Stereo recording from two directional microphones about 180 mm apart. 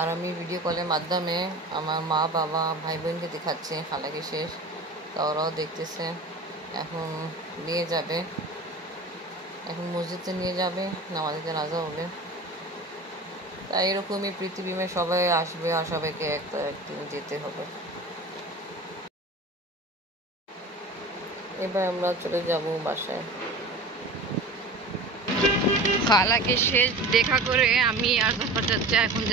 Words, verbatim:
আর আমি ভিডিও কলের মাধ্যমে আমার মা বাবা ভাই বোনকে দেখাচ্ছি হালাকি শেষ, তা ওরাও দেখতেছে। এখন নিয়ে যাবে, এখন মসজিদে নিয়ে যাবে, নামাজে জানাজা হবে। তাই এরকমই পৃথিবীতে সবাই আসবে আর সবাইকে একটা একদিন যেতে হবে। এবার আমরা চলে যাব বাসায়। হালাকি শেষ দেখা করে আমি আর জাফর যাচ্ছি এখন।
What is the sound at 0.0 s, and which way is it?
Speech, 15° right (ahead or behind).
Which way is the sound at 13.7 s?
20° right (ahead or behind).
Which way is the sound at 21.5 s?
15° right (ahead or behind).